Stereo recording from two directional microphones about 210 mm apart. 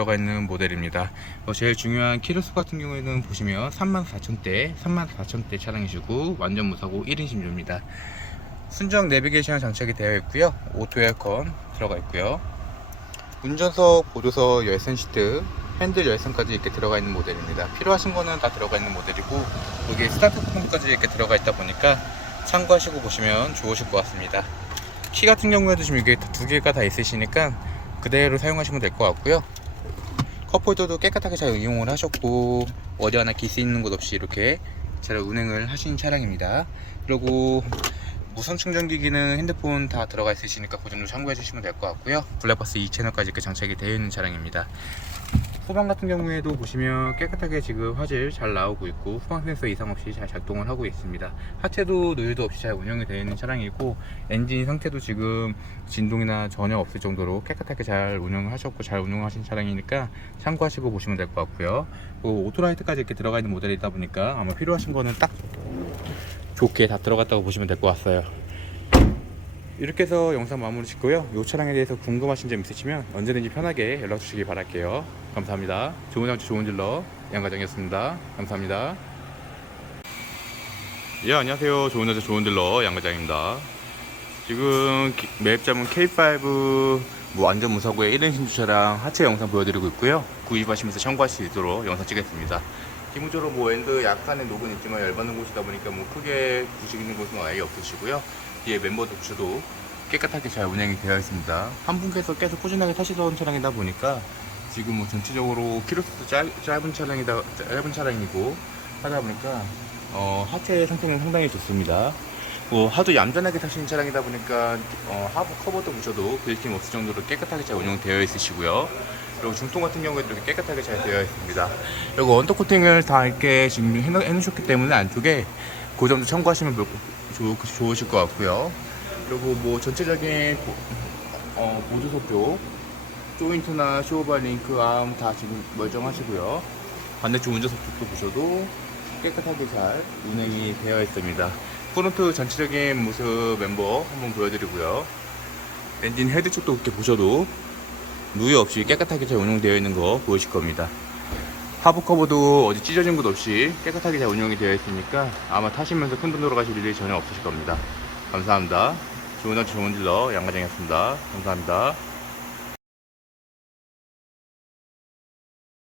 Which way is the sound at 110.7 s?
35° right (ahead or behind).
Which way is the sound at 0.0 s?
5° right (ahead or behind).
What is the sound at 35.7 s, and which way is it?
Speech, 35° right (ahead or behind).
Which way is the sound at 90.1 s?
5° right (ahead or behind).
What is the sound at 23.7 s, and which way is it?
Speech, 30° right (ahead or behind).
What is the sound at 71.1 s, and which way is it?
Speech, 15° right (ahead or behind).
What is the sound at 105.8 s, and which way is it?
Speech, 5° right (ahead or behind).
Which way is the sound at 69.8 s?
5° right (ahead or behind).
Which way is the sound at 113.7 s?
5° right (ahead or behind).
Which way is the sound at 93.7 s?
10° left (ahead or behind).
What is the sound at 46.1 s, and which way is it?
Speech, 5° left (ahead or behind).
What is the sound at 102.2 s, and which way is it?
Speech, 25° right (ahead or behind).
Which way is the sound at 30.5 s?
20° right (ahead or behind).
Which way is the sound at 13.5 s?
20° right (ahead or behind).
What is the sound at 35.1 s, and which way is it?
Speech, 10° right (ahead or behind).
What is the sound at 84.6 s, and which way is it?
Speech, 5° right (ahead or behind).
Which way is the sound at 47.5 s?
5° left (ahead or behind).